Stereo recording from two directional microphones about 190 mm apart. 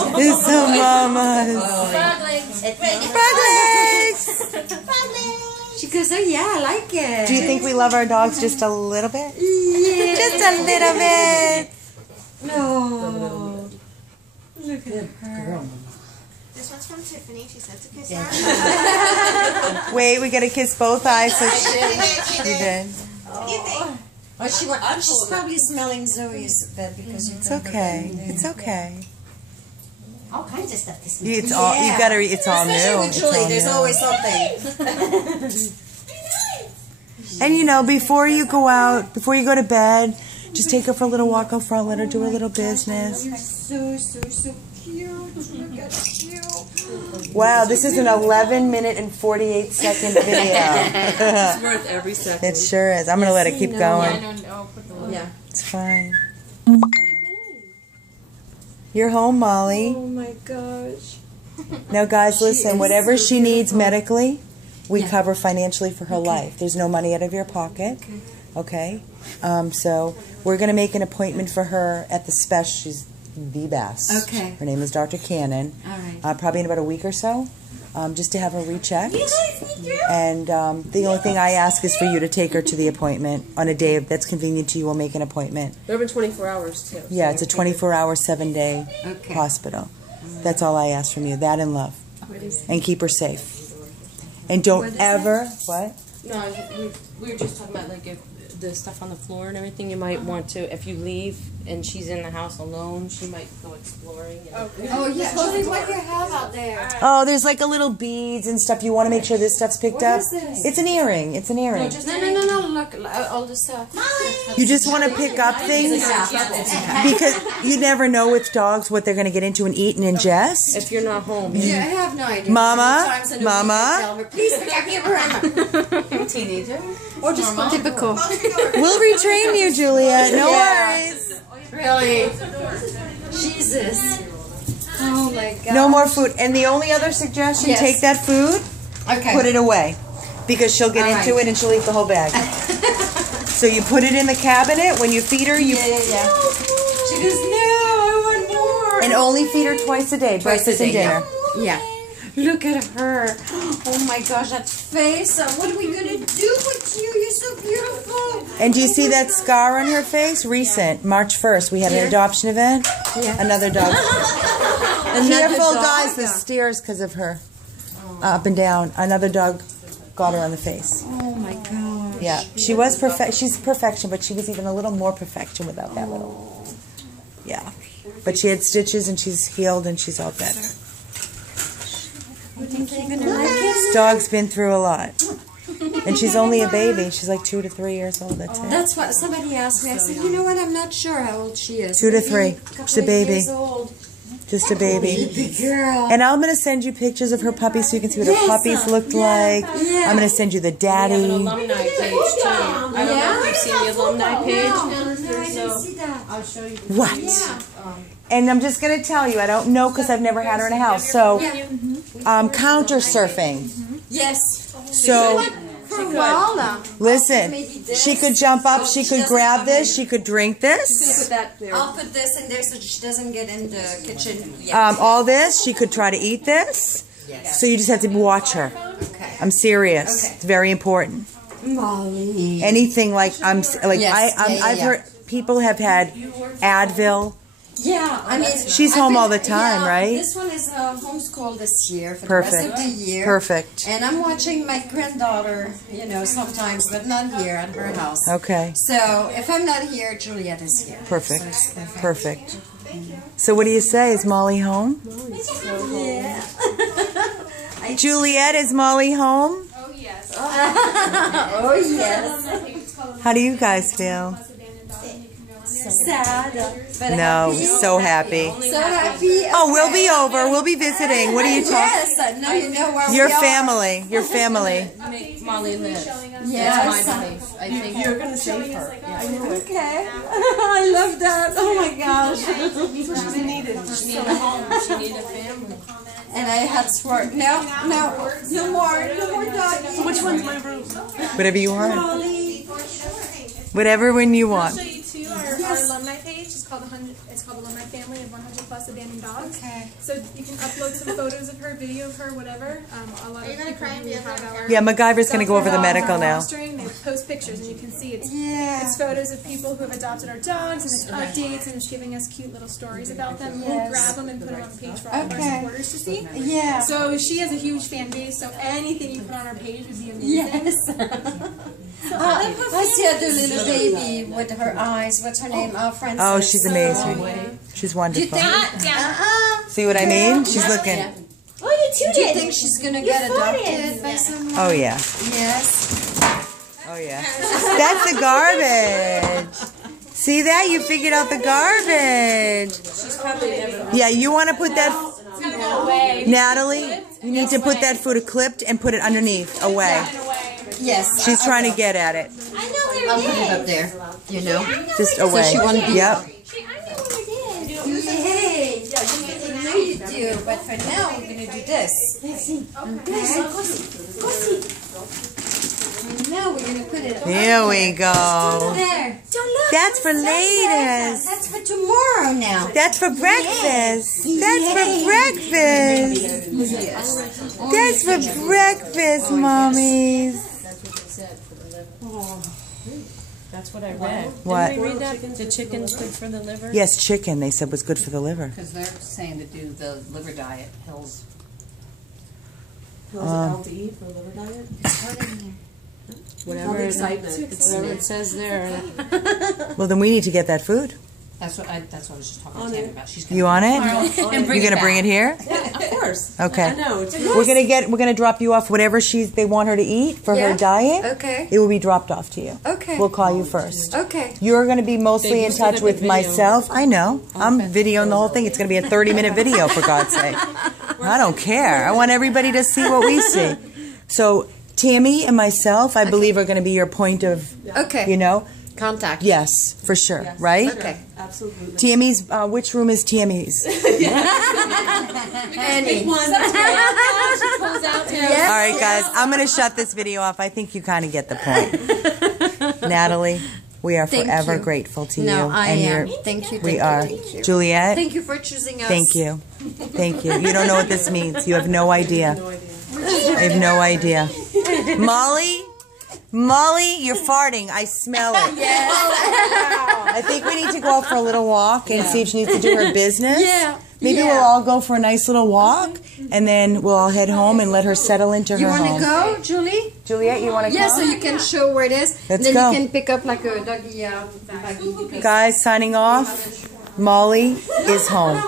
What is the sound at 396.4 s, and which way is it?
Speech, 20° right (ahead or behind).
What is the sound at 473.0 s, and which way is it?
Speech, centre (ahead or behind).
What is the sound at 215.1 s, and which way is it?
A woman's voice, 20° right (ahead or behind).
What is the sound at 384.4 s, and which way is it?
Speech, 5° right (ahead or behind).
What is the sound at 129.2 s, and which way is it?
Speech, 5° right (ahead or behind).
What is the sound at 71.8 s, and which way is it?
A woman's voice, 25° right (ahead or behind).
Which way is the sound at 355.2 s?
15° right (ahead or behind).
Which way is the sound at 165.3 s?
25° right (ahead or behind).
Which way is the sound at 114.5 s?
20° right (ahead or behind).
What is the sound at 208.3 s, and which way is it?
A woman's voice, 10° right (ahead or behind).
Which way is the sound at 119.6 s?
15° right (ahead or behind).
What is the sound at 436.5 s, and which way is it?
A woman's voice, 5° left (ahead or behind).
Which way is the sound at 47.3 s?
15° right (ahead or behind).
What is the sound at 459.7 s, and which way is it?
A woman's voice, 10° right (ahead or behind).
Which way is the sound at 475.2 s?
10° right (ahead or behind).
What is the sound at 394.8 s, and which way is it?
A woman's voice, 15° right (ahead or behind).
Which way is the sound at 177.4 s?
10° right (ahead or behind).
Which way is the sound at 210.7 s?
5° right (ahead or behind).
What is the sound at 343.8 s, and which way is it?
Speech, 15° right (ahead or behind).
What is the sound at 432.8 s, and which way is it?
Speech, 20° right (ahead or behind).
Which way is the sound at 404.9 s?
Centre (ahead or behind).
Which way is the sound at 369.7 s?
10° right (ahead or behind).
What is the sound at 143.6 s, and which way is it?
Speech, 10° right (ahead or behind).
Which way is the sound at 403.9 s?
25° right (ahead or behind).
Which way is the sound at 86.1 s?
5° right (ahead or behind).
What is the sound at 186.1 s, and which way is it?
Speech, 10° right (ahead or behind).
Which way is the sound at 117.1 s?
15° right (ahead or behind).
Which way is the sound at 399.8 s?
15° right (ahead or behind).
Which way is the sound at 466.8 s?
20° right (ahead or behind).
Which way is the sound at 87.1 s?
15° right (ahead or behind).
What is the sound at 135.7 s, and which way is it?
Speech, 15° right (ahead or behind).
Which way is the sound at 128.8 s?
20° right (ahead or behind).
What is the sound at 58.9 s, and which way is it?
A woman's voice, 10° right (ahead or behind).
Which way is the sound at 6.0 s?
5° left (ahead or behind).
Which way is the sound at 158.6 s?
15° right (ahead or behind).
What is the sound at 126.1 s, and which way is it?
A woman's voice, 15° left (ahead or behind).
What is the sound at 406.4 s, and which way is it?
Speech, centre (ahead or behind).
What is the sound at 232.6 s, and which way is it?
Speech, 15° right (ahead or behind).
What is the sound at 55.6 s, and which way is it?
A woman's voice, 10° right (ahead or behind).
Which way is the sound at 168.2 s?
20° right (ahead or behind).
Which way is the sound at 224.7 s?
5° right (ahead or behind).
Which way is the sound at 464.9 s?
35° right (ahead or behind).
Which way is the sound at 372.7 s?
Centre (ahead or behind).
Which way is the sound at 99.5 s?
25° right (ahead or behind).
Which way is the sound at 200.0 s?
20° right (ahead or behind).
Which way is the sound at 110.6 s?
20° right (ahead or behind).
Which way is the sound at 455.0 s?
5° right (ahead or behind).